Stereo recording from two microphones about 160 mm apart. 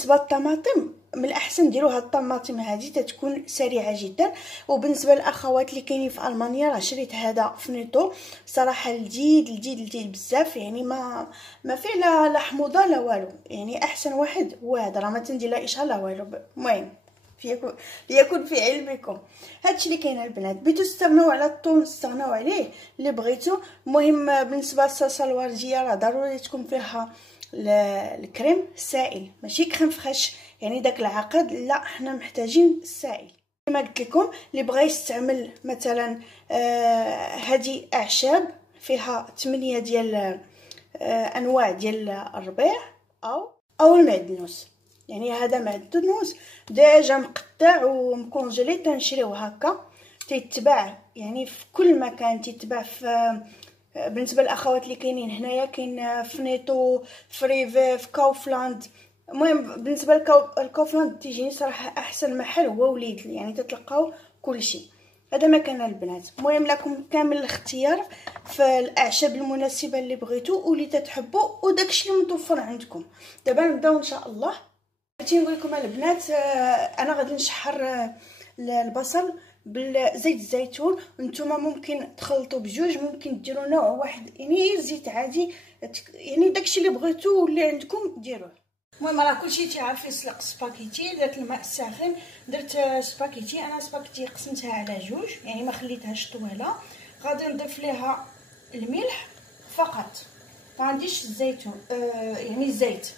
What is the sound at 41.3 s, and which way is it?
Speech, 5° left (ahead or behind).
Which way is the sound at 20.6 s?
20° right (ahead or behind).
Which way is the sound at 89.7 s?
55° left (ahead or behind).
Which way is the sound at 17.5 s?
15° left (ahead or behind).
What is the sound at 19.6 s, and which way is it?
A woman's voice, 25° right (ahead or behind).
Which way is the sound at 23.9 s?
Centre (ahead or behind).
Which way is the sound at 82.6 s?
5° right (ahead or behind).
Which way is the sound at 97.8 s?
50° left (ahead or behind).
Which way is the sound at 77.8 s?
10° left (ahead or behind).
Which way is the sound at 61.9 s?
10° left (ahead or behind).